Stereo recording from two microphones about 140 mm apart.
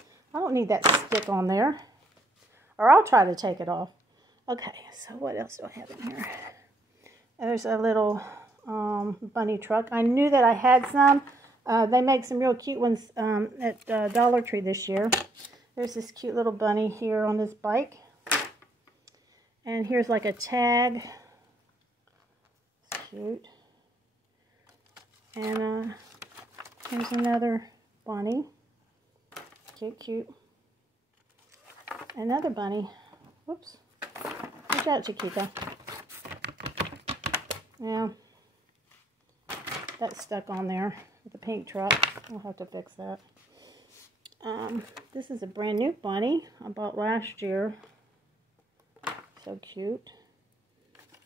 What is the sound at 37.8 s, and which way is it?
Speech, 25° right (ahead or behind).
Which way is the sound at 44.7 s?
20° right (ahead or behind).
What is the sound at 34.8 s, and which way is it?
Speech, 30° right (ahead or behind).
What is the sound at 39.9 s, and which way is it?
Speech, 25° right (ahead or behind).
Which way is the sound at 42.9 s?
30° right (ahead or behind).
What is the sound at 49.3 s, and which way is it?
Speech, 30° right (ahead or behind).